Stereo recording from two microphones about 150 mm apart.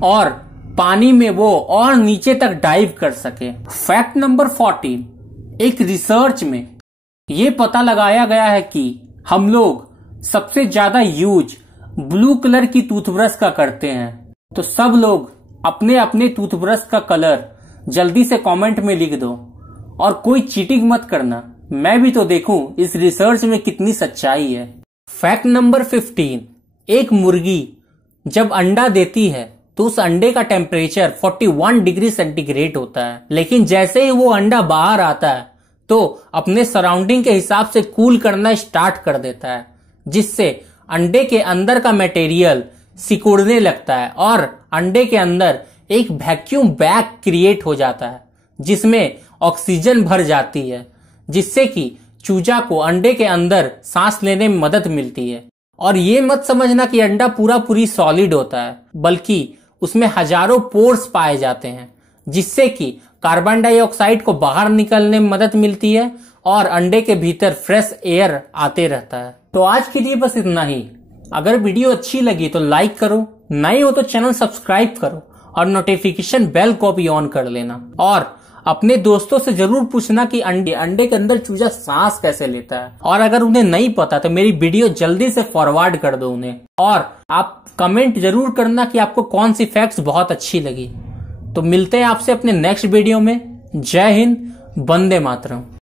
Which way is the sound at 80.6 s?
15° left (ahead or behind).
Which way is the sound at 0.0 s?
10° right (ahead or behind).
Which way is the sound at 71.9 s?
Centre (ahead or behind).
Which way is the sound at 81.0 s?
30° left (ahead or behind).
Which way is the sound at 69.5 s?
20° left (ahead or behind).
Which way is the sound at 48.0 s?
Centre (ahead or behind).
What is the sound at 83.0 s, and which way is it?
A woman's voice, centre (ahead or behind).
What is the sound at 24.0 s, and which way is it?
Speech, 20° right (ahead or behind).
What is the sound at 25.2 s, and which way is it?
Speech, centre (ahead or behind).